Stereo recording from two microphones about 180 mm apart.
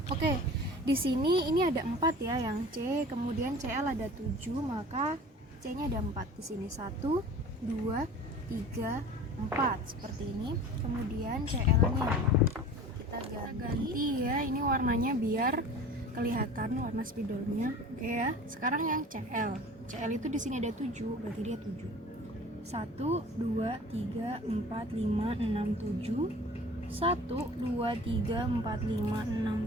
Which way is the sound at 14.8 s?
50° right (ahead or behind).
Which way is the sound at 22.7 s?
35° right (ahead or behind).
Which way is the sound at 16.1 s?
55° right (ahead or behind).